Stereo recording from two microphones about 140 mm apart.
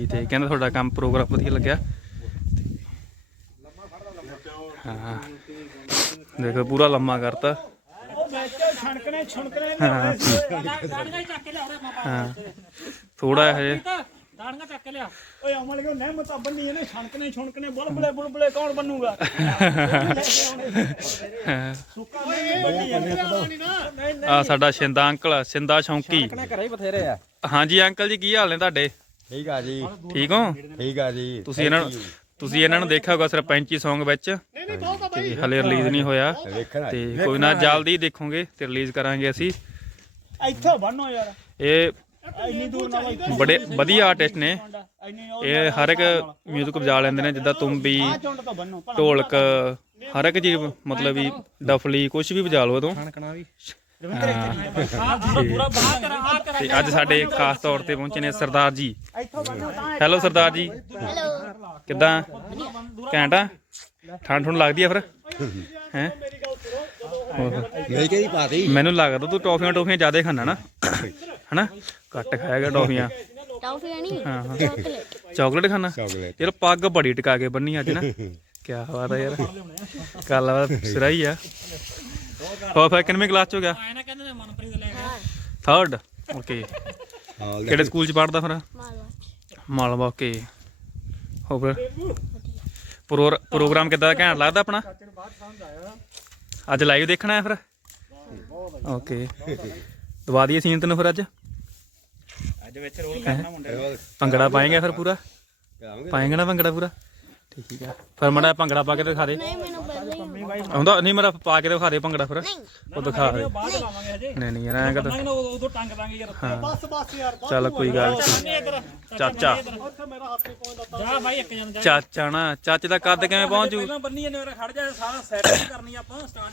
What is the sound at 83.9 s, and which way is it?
A man's voice, 50° right (ahead or behind).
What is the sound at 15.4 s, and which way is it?
A man's voice, 40° left (ahead or behind).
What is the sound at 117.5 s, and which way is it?
Speech, 15° right (ahead or behind).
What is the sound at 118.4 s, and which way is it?
A man's voice, 50° left (ahead or behind).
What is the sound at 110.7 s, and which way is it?
A man's voice, 35° right (ahead or behind).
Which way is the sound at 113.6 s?
50° right (ahead or behind).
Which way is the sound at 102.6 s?
65° right (ahead or behind).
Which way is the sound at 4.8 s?
5° right (ahead or behind).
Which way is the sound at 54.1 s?
5° right (ahead or behind).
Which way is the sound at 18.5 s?
5° right (ahead or behind).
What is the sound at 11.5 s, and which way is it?
Speech, 15° right (ahead or behind).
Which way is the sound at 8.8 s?
70° left (ahead or behind).